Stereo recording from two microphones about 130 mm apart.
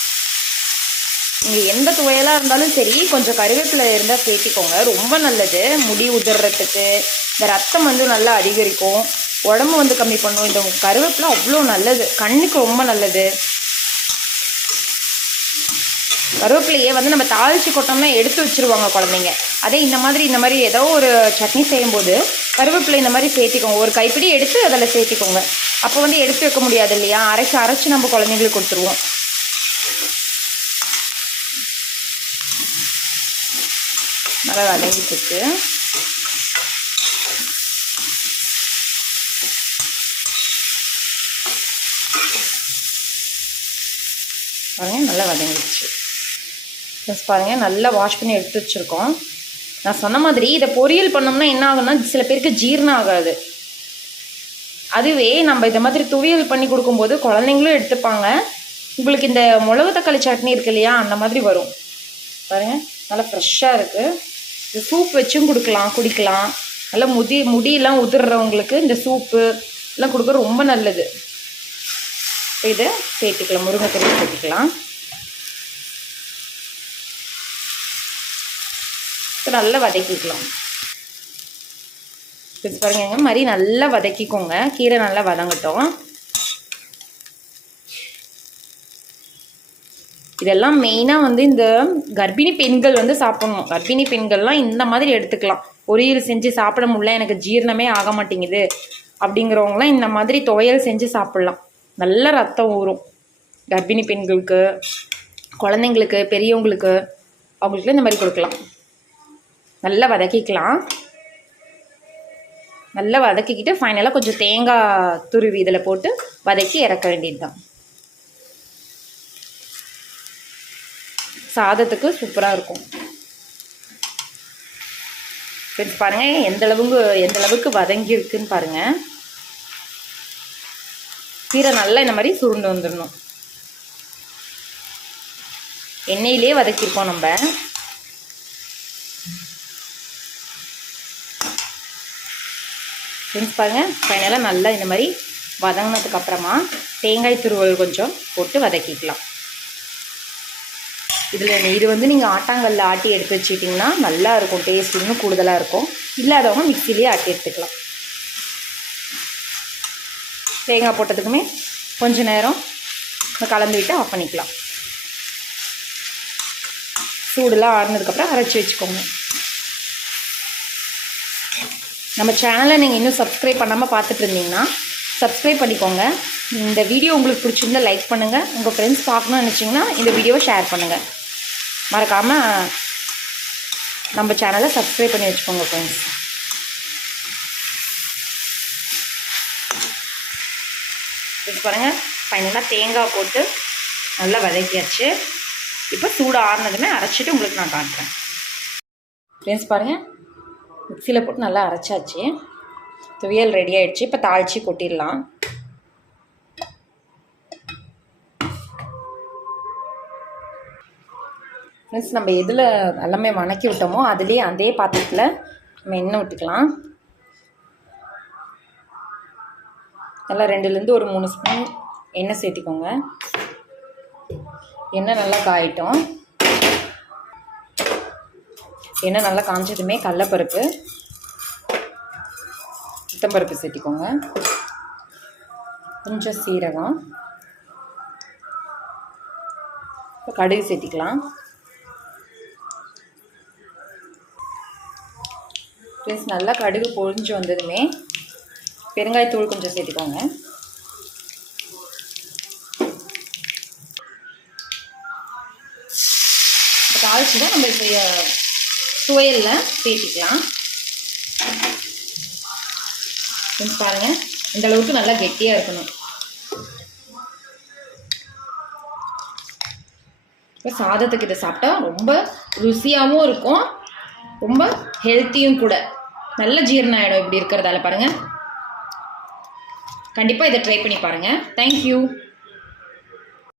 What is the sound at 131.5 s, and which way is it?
Stir, 10° right (ahead or behind).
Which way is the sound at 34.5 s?
10° right (ahead or behind).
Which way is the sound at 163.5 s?
10° right (ahead or behind).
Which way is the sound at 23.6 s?
10° right (ahead or behind).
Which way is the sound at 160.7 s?
15° right (ahead or behind).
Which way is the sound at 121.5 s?
5° right (ahead or behind).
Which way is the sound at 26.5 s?
5° right (ahead or behind).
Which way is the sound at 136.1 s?
10° right (ahead or behind).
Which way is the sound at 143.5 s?
10° right (ahead or behind).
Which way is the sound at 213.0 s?
25° right (ahead or behind).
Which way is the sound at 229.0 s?
15° right (ahead or behind).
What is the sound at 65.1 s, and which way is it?
Sizzle, 5° right (ahead or behind).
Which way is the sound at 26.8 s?
15° right (ahead or behind).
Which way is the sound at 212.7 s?
35° right (ahead or behind).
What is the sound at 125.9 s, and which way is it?
Stir, 10° right (ahead or behind).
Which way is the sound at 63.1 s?
5° right (ahead or behind).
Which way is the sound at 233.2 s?
10° right (ahead or behind).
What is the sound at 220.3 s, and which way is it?
Speech, 15° right (ahead or behind).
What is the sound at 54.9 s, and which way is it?
Sizzle, 5° right (ahead or behind).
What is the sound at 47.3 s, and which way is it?
Sizzle, 5° right (ahead or behind).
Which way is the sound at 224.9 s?
35° right (ahead or behind).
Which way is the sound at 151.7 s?
20° right (ahead or behind).